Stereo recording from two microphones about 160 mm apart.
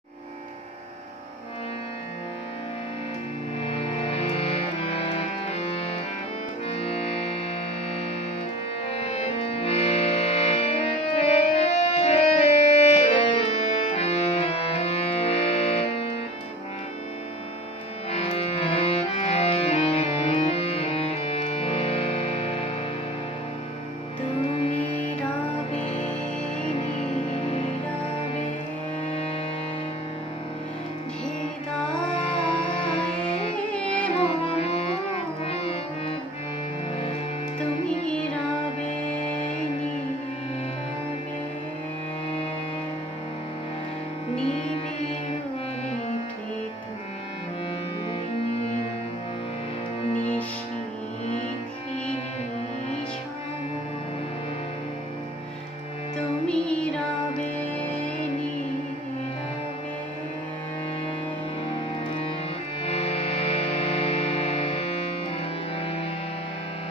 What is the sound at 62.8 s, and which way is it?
Music, 40° left (ahead or behind).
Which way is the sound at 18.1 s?
35° left (ahead or behind).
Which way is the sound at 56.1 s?
5° left (ahead or behind).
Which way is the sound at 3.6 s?
35° left (ahead or behind).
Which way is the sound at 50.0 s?
50° left (ahead or behind).